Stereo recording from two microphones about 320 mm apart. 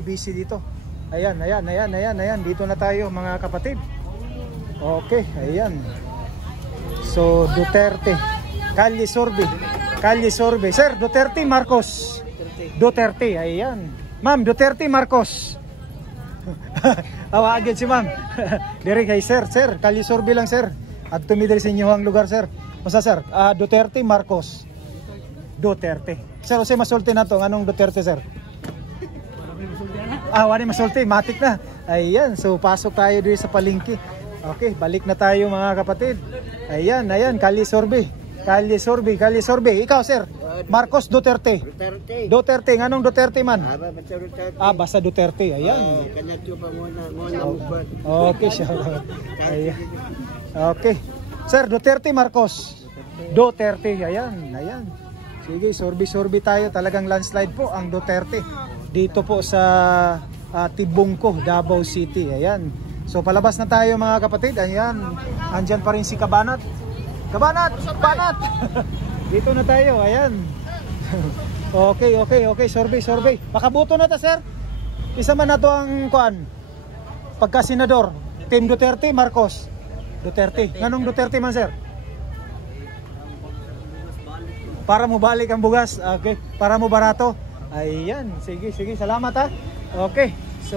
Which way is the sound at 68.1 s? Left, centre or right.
Centre.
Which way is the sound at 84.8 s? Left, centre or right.
Centre.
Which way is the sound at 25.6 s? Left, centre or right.
Centre.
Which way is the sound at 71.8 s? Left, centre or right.
Centre.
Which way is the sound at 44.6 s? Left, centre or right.
Centre.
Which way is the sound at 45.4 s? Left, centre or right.
Centre.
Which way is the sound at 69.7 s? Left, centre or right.
Right.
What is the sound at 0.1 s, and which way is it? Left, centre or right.
Speech, centre.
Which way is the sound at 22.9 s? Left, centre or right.
Centre.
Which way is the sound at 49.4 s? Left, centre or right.
Left.